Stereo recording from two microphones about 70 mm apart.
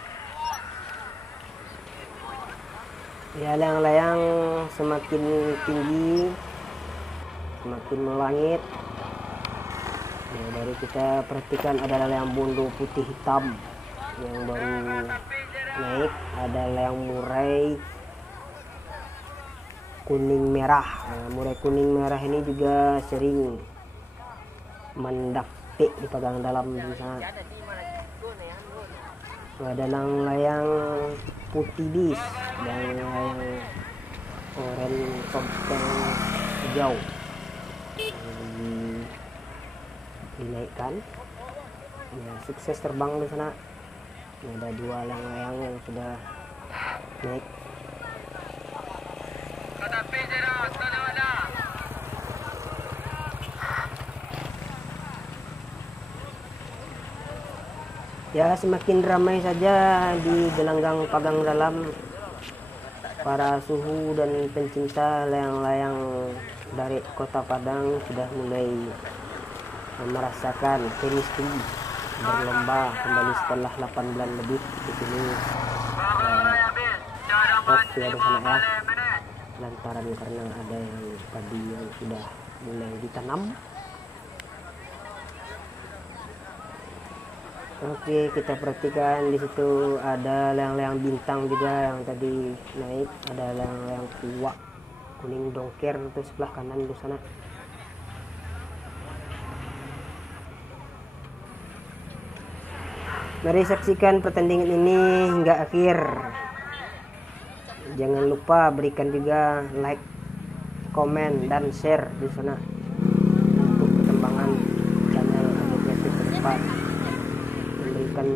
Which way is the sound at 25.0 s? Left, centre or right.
Centre.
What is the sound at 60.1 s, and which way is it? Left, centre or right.
Speech, left.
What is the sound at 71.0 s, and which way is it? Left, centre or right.
Speech, left.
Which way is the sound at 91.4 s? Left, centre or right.
Right.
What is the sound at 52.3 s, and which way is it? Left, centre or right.
Vehicle, right.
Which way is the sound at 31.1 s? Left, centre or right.
Right.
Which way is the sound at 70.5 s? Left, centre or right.
Left.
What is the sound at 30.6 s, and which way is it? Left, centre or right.
Speech, right.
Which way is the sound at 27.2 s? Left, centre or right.
Right.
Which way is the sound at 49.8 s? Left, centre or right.
Centre.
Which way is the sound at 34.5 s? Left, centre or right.
Centre.